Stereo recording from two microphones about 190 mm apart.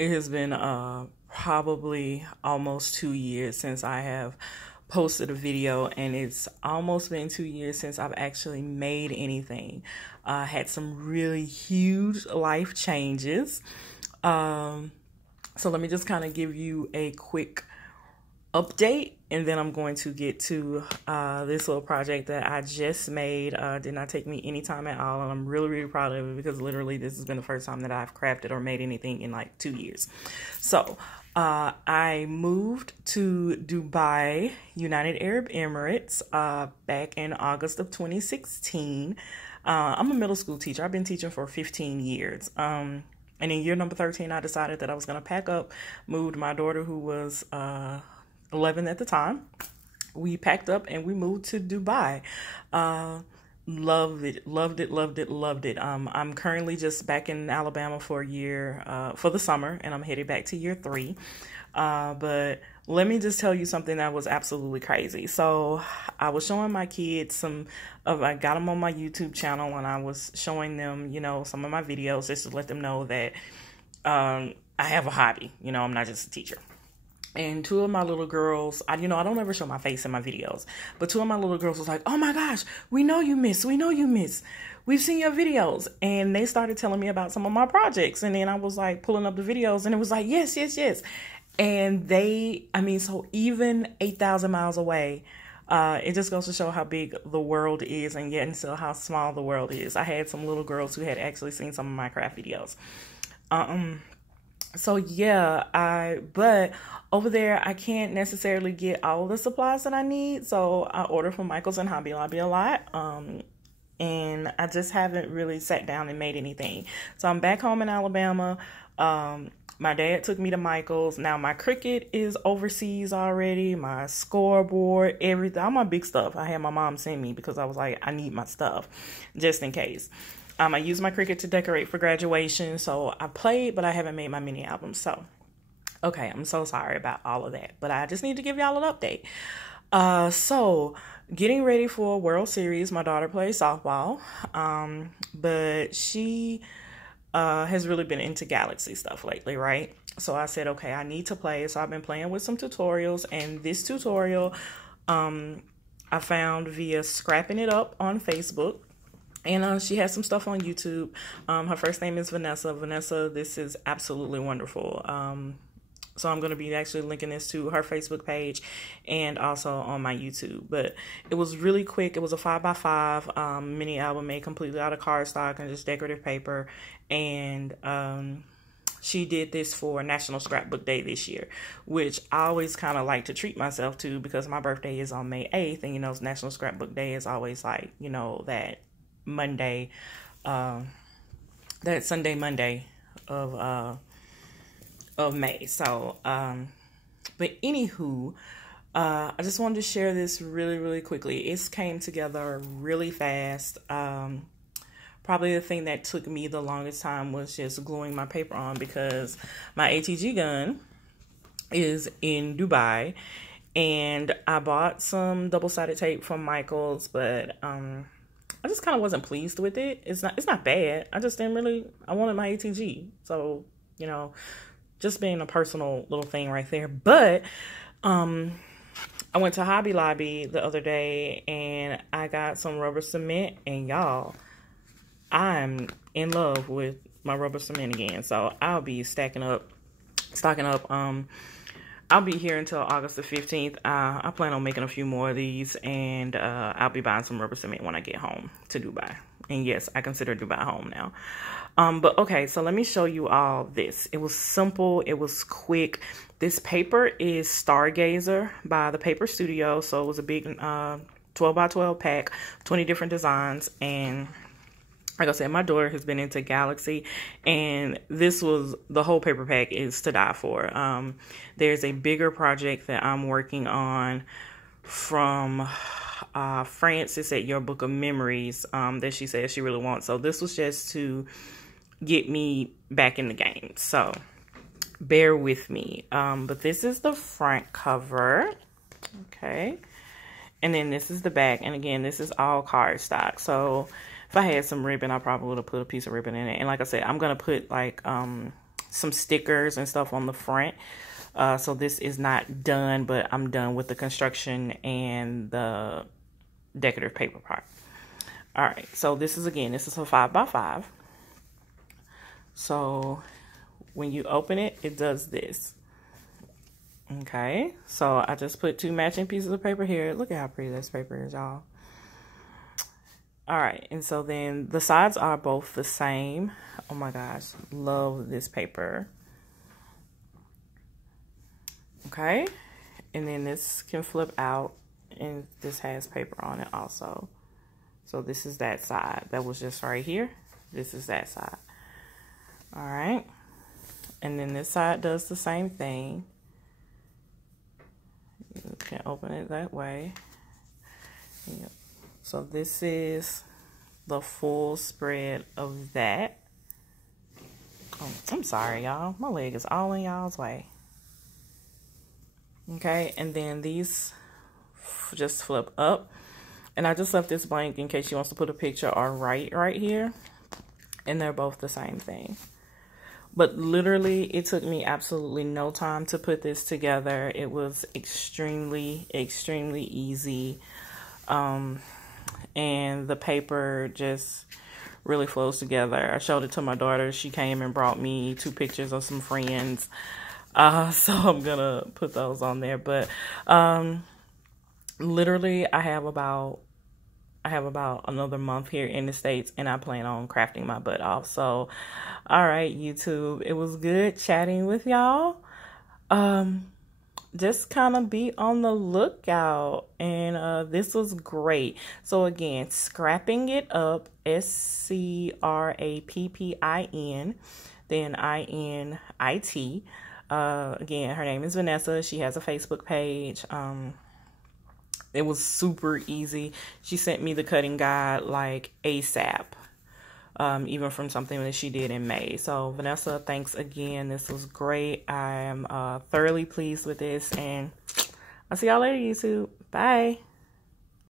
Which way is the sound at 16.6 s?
5° right (ahead or behind).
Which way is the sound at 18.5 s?
5° right (ahead or behind).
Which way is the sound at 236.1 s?
5° right (ahead or behind).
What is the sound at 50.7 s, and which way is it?
Speech, 10° right (ahead or behind).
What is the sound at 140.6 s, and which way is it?
Speech, 10° right (ahead or behind).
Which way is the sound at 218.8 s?
10° right (ahead or behind).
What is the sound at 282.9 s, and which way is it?
Speech, centre (ahead or behind).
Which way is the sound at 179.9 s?
5° right (ahead or behind).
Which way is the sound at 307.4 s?
10° left (ahead or behind).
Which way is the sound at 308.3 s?
5° left (ahead or behind).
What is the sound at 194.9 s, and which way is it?
Speech, 15° right (ahead or behind).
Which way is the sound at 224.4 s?
5° left (ahead or behind).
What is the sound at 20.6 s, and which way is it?
Speech, 15° right (ahead or behind).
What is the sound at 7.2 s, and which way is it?
Speech, 5° left (ahead or behind).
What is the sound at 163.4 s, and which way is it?
Speech, centre (ahead or behind).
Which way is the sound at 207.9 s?
15° right (ahead or behind).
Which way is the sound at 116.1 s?
5° right (ahead or behind).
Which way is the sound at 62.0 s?
Centre (ahead or behind).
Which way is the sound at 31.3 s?
5° right (ahead or behind).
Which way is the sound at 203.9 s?
15° right (ahead or behind).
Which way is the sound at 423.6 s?
15° left (ahead or behind).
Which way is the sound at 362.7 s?
10° right (ahead or behind).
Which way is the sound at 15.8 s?
5° left (ahead or behind).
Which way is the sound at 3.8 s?
10° right (ahead or behind).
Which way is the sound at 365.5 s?
5° right (ahead or behind).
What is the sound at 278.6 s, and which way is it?
Speech, centre (ahead or behind).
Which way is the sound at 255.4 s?
5° right (ahead or behind).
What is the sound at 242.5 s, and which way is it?
Speech, 5° right (ahead or behind).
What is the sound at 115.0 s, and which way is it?
Speech, 10° right (ahead or behind).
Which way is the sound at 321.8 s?
15° left (ahead or behind).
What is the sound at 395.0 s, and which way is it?
Speech, centre (ahead or behind).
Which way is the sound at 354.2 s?
10° right (ahead or behind).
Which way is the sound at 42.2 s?
10° right (ahead or behind).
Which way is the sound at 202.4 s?
20° right (ahead or behind).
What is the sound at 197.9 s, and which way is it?
Speech, 20° right (ahead or behind).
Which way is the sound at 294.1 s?
5° left (ahead or behind).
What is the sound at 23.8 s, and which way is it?
Speech, 5° right (ahead or behind).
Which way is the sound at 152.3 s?
5° left (ahead or behind).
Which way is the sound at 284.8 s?
Centre (ahead or behind).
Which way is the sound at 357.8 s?
10° right (ahead or behind).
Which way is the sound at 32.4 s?
25° right (ahead or behind).